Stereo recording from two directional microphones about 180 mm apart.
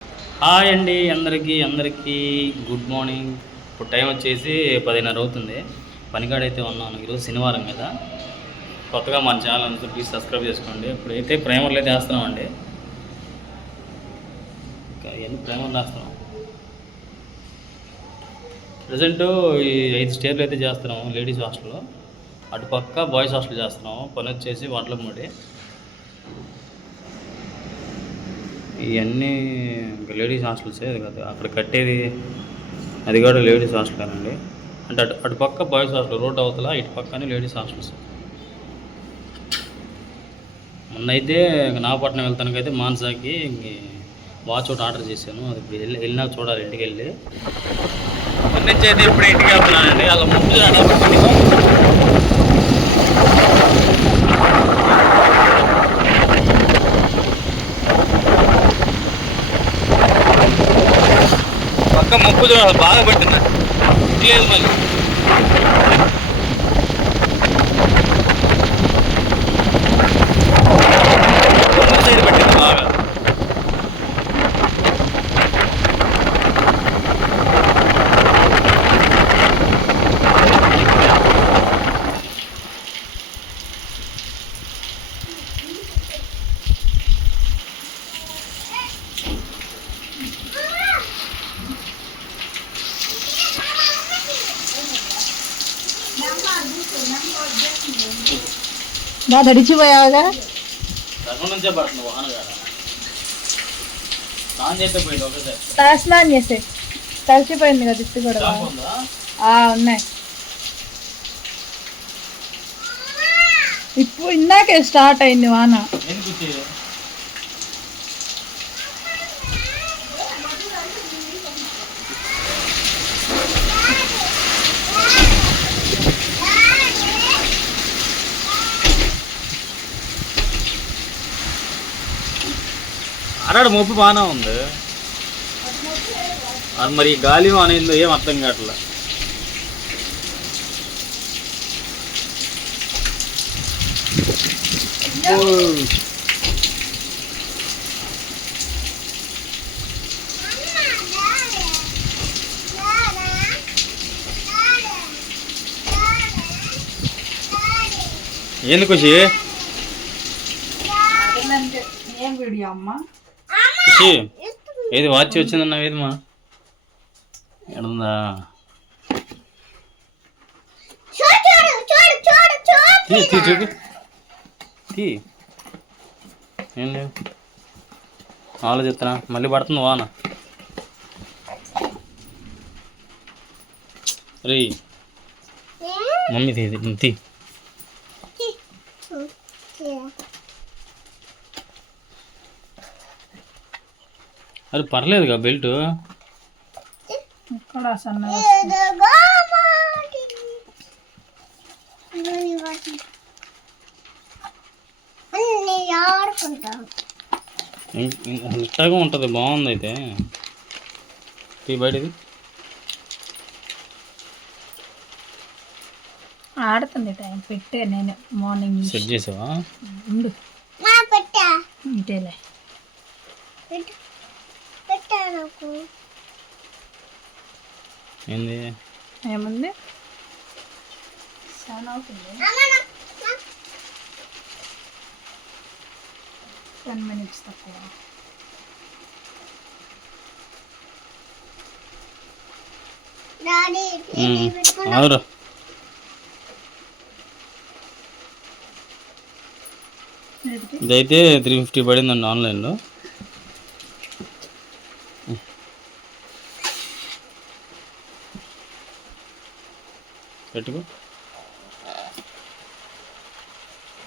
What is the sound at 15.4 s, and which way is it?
A man's voice, 10° left (ahead or behind).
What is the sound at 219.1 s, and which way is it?
Speech, 5° right (ahead or behind).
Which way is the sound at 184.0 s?
5° left (ahead or behind).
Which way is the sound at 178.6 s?
5° right (ahead or behind).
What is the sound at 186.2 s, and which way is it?
Speech, 5° left (ahead or behind).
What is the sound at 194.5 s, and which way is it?
Speech, 10° left (ahead or behind).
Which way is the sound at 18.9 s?
10° right (ahead or behind).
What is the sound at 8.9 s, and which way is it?
A man's voice, 5° right (ahead or behind).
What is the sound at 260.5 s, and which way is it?
Speech, centre (ahead or behind).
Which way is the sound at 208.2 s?
10° right (ahead or behind).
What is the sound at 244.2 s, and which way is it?
Speech, centre (ahead or behind).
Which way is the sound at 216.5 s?
5° left (ahead or behind).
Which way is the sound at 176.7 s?
10° right (ahead or behind).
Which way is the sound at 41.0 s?
5° right (ahead or behind).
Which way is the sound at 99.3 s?
25° left (ahead or behind).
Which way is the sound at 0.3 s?
Centre (ahead or behind).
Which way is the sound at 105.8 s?
15° left (ahead or behind).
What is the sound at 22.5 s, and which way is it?
A man's voice, centre (ahead or behind).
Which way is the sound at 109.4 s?
5° left (ahead or behind).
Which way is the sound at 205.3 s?
5° right (ahead or behind).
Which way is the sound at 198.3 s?
20° right (ahead or behind).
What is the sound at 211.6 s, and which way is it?
Speech, 5° right (ahead or behind).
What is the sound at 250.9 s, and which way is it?
Speech, centre (ahead or behind).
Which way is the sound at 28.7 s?
15° left (ahead or behind).